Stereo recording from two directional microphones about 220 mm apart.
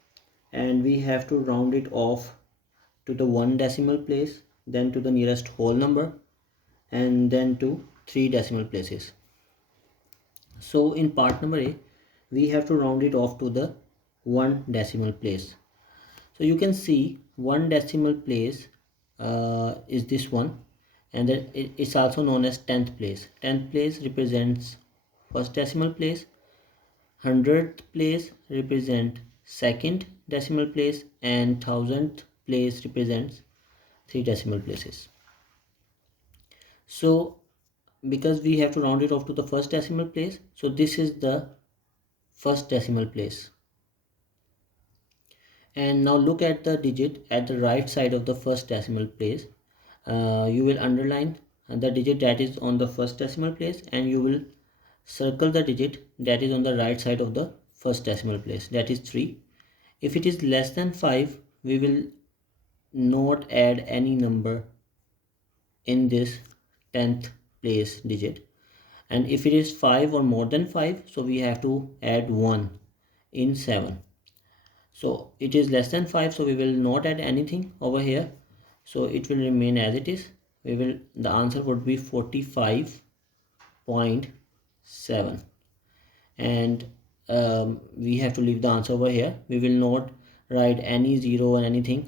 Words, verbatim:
and we have to round it off to the one decimal place, then to the nearest whole number, and then to three decimal places. So in part number A, we have to round it off to the one decimal place. So you can see one decimal place uh, is this one, and then it's also known as tenth place. tenth place represents first decimal place, hundredth place represent second decimal place, and thousandth place represents three decimal places. So because we have to round it off to the first decimal place, so this is the first decimal place. And now look at the digit at the right side of the first decimal place. Uh, you will underline the digit that is on the first decimal place, and you will circle the digit that is on the right side of the first decimal place, that is three. If it is less than five, we will not add any number in this tenth place digit, and if it is five or more than five, so we have to add one in seven. So it is less than five, so we will not add anything over here, so it will remain as it is. We will the answer would be forty-five point seven, and um, we have to leave the answer over here. We will not write any zero or anything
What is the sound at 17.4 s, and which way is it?
Speech, 40° left (ahead or behind).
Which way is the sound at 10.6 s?
40° left (ahead or behind).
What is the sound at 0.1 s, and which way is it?
Speech, 50° left (ahead or behind).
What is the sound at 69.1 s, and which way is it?
Speech, 40° left (ahead or behind).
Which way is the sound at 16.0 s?
40° left (ahead or behind).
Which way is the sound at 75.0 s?
40° left (ahead or behind).